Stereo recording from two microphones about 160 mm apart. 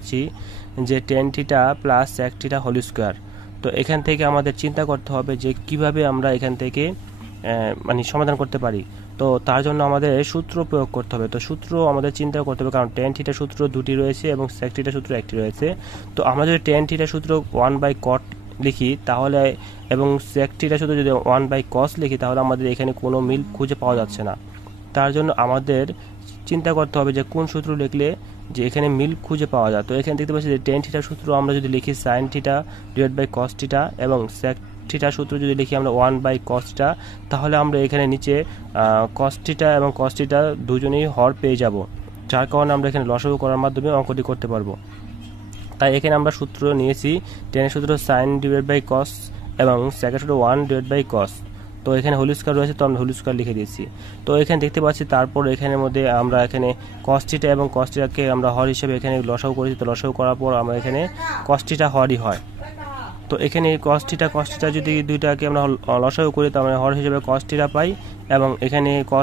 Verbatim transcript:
যে tan theta plus sec theta whole square. তো এখান থেকে আমাদের চিন্তা করতে হবে যে কিভাবে আমরা এখান থেকে মানে সমাধান করতে পারি। তো তার জন্য আমাদের সূত্র প্রয়োগ করতে হবে। তো সূত্র আমাদের চিন্তা করতে হবে, কারণ টেন থিটা সূত্র দুটি রয়েছে এবং সেক থিটা সূত্র একটি রয়েছে। তো আমরা যদি টেন থিটা সূত্র ওয়ান বাই কট লিখি তাহলে এবং সেক থিটা সূত্র যদি ওয়ান বাই কস লিখি তাহলে আমাদের এখানে কোনো মিল খুঁজে পাওয়া যাচ্ছে না। তার জন্য আমাদের চিন্তা করতে হবে যে কোন সূত্র লিখলে যে এখানে মিল খুঁজে পাওয়া যায়। তো এখানে দেখতে পাচ্ছি যে টেন থিটা সূত্র আমরা যদি লিখি sine theta divide by cos theta এবং সেক থিটা সূত্র যদি লিখি আমরা ওয়ান বাই কস থিটা, তাহলে আমরা এখানে নিচে কস থিটা এবং কস থিটা দুজনেই হর পেয়ে যাব, যার কারণে আমরা এখানে লসাগু করার মাধ্যমে অঙ্কটি করতে পারবো। তাই এখানে আমরা সূত্র নিয়েছি টেনের সূত্র সাইন ডিভাইড বাই কস এবং সেকের সূত্র ওয়ান ডিভাইড বাই কস। তো এখানে হোল স্কোয়ার রয়েছে, তো আমরা হোল স্কোয়ার লিখে দিয়েছি। তো এখানে দেখতে পাচ্ছি তারপর এখানের মধ্যে আমরা এখানে কস থিটা এবং কস থিটাকে আমরা হর হিসেবে এখানে লসাগু করেছি। তো লসাগু করার পর আমরা এখানে কস থিটা হরই হয়। তো এখানে কস থিটা কস থিটা যদি দুইটাকে আমরা লসাগু করি তার মানে হর হিসেবে কস থিটা পাই এবং এখানে কস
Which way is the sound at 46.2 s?
20° right (ahead or behind).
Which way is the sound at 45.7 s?
30° right (ahead or behind).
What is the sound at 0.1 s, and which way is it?
Speech, 25° right (ahead or behind).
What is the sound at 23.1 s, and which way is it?
Speech, 20° right (ahead or behind).